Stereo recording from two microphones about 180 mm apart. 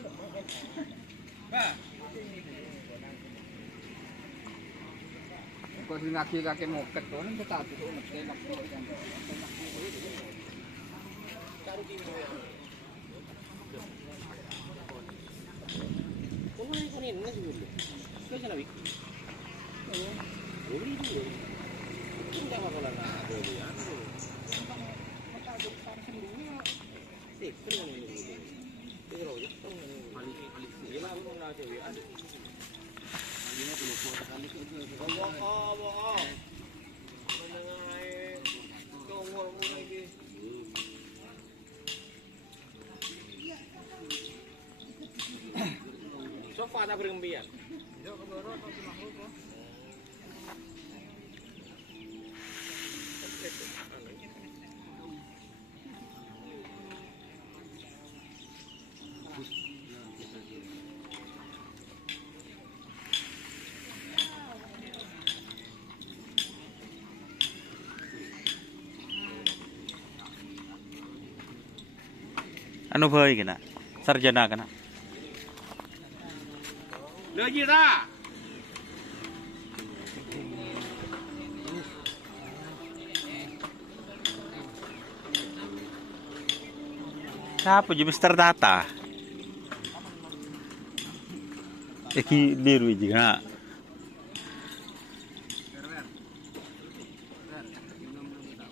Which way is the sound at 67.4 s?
40° right (ahead or behind).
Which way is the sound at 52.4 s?
Centre (ahead or behind).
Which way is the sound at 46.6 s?
70° right (ahead or behind).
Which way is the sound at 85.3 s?
30° right (ahead or behind).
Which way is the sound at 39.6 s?
40° right (ahead or behind).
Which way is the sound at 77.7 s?
75° right (ahead or behind).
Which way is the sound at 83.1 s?
25° right (ahead or behind).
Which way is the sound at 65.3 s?
35° right (ahead or behind).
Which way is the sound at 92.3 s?
20° left (ahead or behind).